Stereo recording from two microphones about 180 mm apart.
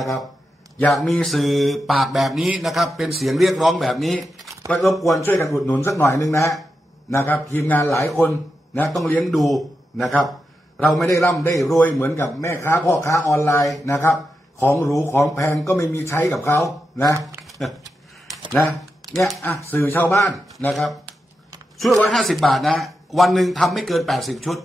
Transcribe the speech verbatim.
นะครับอยากมีสื่อปากแบบนี้นะครับเป็นเสียงเรียกร้องแบบนี้ก็รบกวนช่วยกันอุดหนุนสักหน่อยนึงนะนะครับทีมงานหลายคนนะต้องเลี้ยงดูนะครับเราไม่ได้ร่ำได้รวยเหมือนกับแม่ค้าพ่อค้าออนไลน์นะครับของหรูของแพงก็ไม่มีใช้กับเขานะนะเนี่ยอ่ะสื่อชาวบ้านนะครับชุดละร้อยห้าสิบบาทนะวันหนึ่งทำไม่เกินแปดสิบชุด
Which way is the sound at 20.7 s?
Centre (ahead or behind).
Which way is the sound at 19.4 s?
10° left (ahead or behind).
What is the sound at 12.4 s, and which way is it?
A man's voice, 15° left (ahead or behind).